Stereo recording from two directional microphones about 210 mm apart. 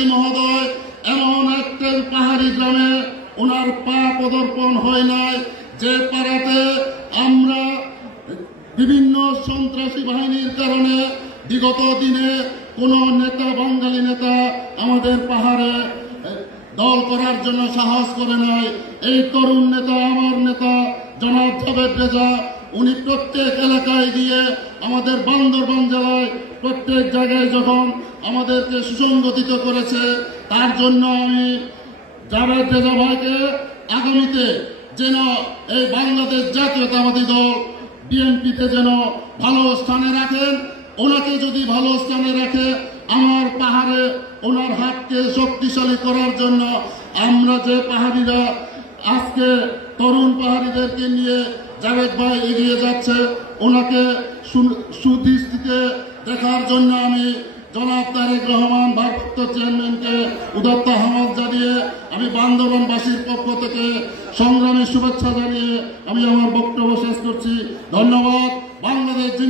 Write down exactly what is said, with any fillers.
মহোদয় এমন একটা পাহাড়ি গ্রামে ওনার পা পদার্পণ হয় নাই যে পাড়াতে আমরা বিভিন্ন সন্ত্রাসী বাহিনীর কারণে বিগত দিনে কোন নেতা বাঙালি নেতা আমাদের পাহাড়ে দল করার জন্য সাহস করে নাই। এই তরুণ নেতা আমার নেতা জনাব জাভেদ রেজা উনি প্রত্যেক এলাকায় গিয়ে আমাদের বান্দরবান জেলায় প্রত্যেক জায়গায় যখন আমাদেরকে সুসংগঠিত করেছে তার জন্য আমি জাভেদ রেজা ভাইকে আগামীতে যেন এই বাংলাদেশ জাতীয়তাবাদী দল বিএনপিতে যেন ভালো স্থানে রাখেন। ওনাকে যদি ভালো স্থানে রাখে আমার পাহাড়ে ওনার হাতকে শক্তিশালী করার জন্য আমরা যে পাহাড়িরা আজকে তরুণ পাহাড়িদেরকে নিয়ে জাভেদ ভাই এগিয়ে যাচ্ছে ওনাকে সুদৃষ্টিতে দেখার জন্য আমি জনাব তারেক রহমান ভারপ্রাপ্ত চেয়ারম্যানকে উদাত্ত আহ্বান জানিয়ে আমি বান্দরবানবাসীর পক্ষ থেকে সংগ্রামী শুভেচ্ছা জানিয়ে আমি আমার বক্তব্য শেষ করছি। ধন্যবাদ। বাংলাদেশ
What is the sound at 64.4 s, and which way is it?
A man's voice, 35° right (ahead or behind).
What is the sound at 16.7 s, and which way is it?
A man's voice, 35° right (ahead or behind).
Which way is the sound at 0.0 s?
35° right (ahead or behind).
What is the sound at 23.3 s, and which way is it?
A man's voice, 35° right (ahead or behind).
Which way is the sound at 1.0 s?
35° right (ahead or behind).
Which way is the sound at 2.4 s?
40° right (ahead or behind).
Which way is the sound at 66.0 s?
35° right (ahead or behind).